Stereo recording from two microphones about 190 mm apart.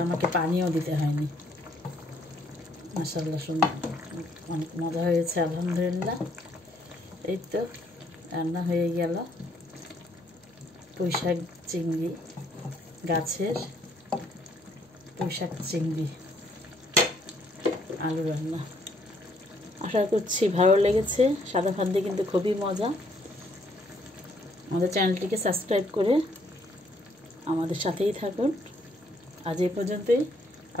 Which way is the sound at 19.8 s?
35° right (ahead or behind).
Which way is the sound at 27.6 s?
30° right (ahead or behind).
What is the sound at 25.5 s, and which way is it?
Speech, 35° right (ahead or behind).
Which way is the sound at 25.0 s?
55° right (ahead or behind).